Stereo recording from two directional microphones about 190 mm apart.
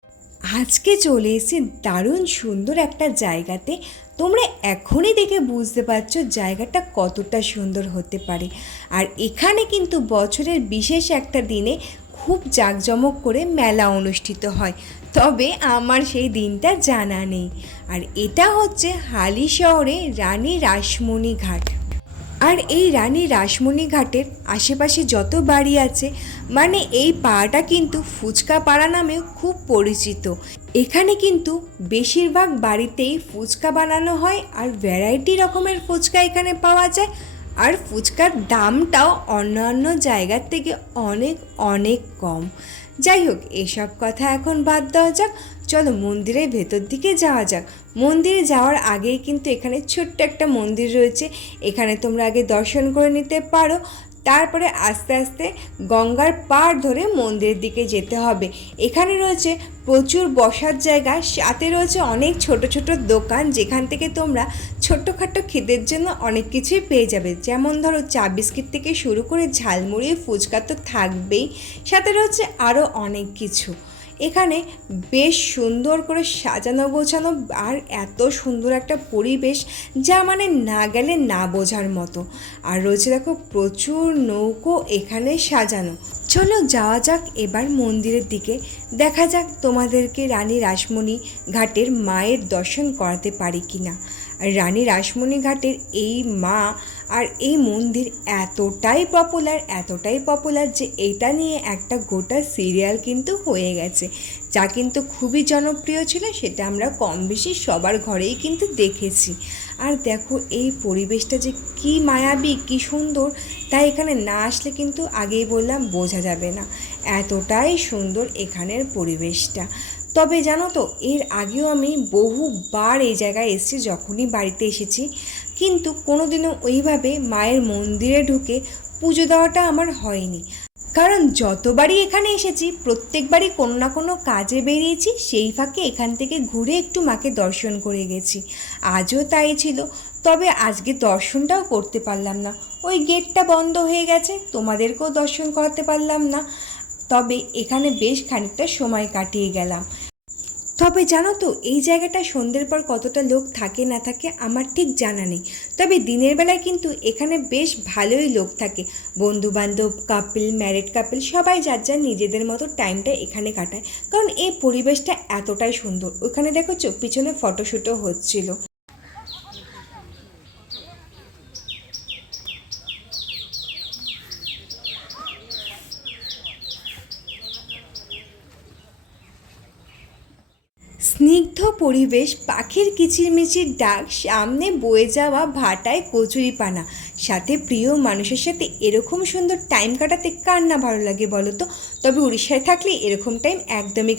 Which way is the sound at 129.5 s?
35° left (ahead or behind).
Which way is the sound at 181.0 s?
40° left (ahead or behind).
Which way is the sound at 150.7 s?
45° left (ahead or behind).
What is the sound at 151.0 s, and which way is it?
A woman's voice, 40° left (ahead or behind).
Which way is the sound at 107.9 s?
35° left (ahead or behind).